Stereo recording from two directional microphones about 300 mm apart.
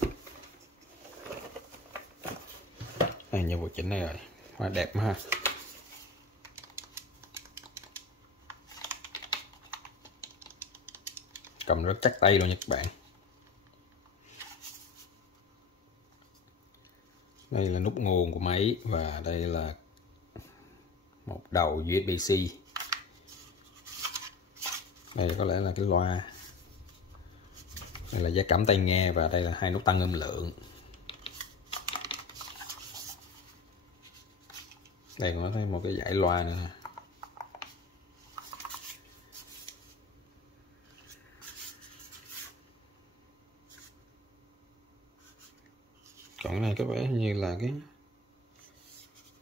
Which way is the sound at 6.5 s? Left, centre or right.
Centre.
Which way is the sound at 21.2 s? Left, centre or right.
Centre.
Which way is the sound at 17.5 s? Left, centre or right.
Left.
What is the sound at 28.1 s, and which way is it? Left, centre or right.
Speech, left.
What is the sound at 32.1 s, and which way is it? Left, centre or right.
Typing, centre.